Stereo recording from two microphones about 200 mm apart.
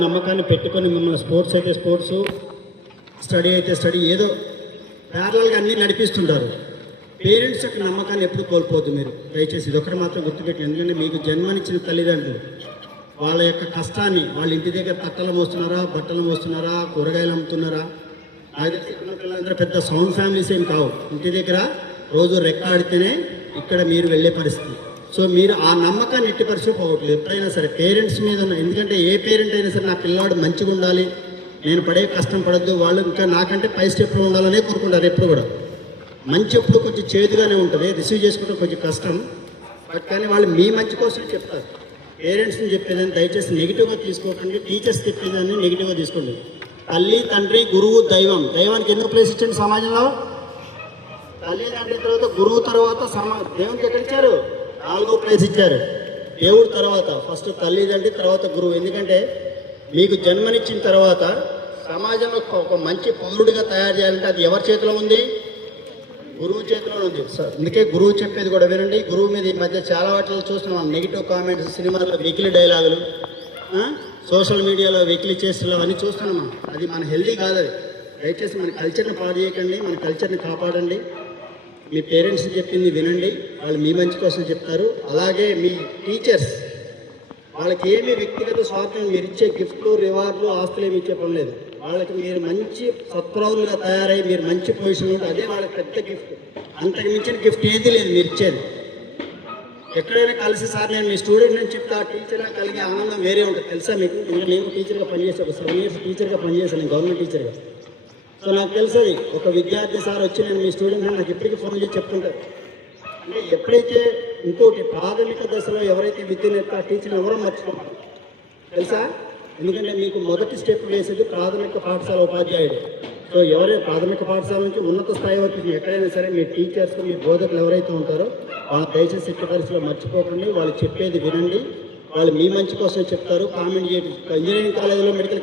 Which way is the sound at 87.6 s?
65° right (ahead or behind).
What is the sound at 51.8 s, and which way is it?
A man's voice, 45° right (ahead or behind).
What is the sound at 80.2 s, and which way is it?
A man's voice, 40° right (ahead or behind).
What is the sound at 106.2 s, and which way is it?
A man's voice, 35° right (ahead or behind).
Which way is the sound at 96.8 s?
65° right (ahead or behind).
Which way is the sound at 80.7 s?
50° right (ahead or behind).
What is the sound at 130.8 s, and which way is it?
A man's voice, 50° right (ahead or behind).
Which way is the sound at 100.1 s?
65° right (ahead or behind).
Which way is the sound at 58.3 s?
70° right (ahead or behind).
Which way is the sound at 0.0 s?
40° right (ahead or behind).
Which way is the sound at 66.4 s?
75° right (ahead or behind).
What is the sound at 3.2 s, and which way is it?
A man's voice, 55° right (ahead or behind).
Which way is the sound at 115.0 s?
35° right (ahead or behind).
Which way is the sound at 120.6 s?
40° right (ahead or behind).